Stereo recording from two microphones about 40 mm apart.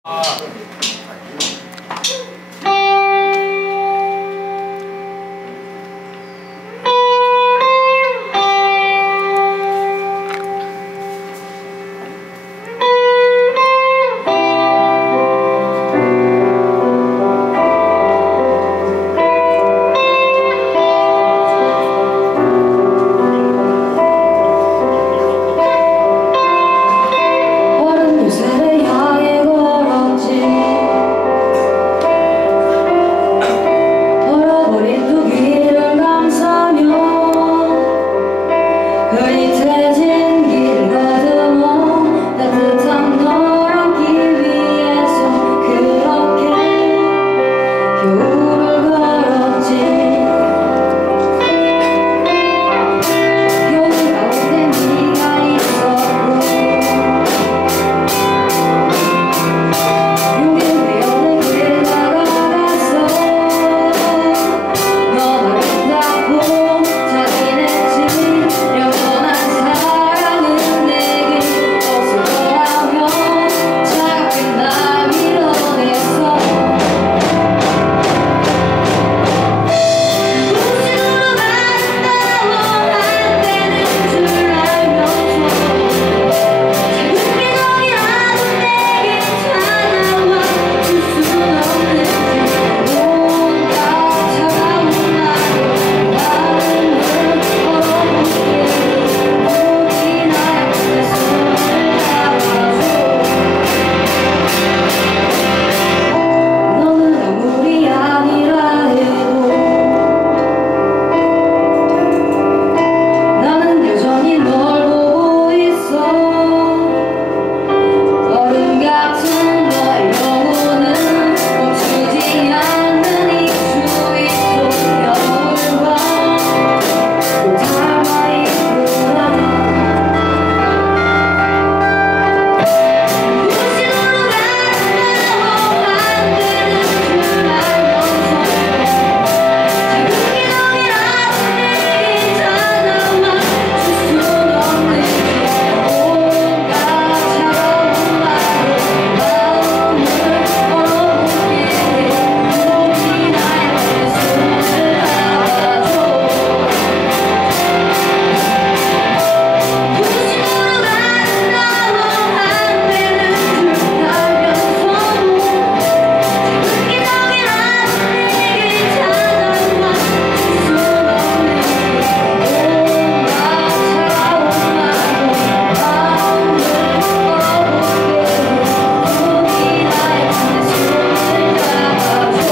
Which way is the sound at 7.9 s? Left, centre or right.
Centre.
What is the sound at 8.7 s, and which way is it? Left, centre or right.
Music, centre.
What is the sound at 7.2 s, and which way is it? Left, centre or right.
Music, right.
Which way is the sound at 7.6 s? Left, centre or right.
Centre.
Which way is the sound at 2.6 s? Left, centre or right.
Centre.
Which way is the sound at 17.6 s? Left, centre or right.
Centre.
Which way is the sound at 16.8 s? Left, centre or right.
Centre.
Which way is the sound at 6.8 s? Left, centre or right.
Centre.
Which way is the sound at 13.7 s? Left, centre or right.
Right.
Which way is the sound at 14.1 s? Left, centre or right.
Centre.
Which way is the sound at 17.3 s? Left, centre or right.
Centre.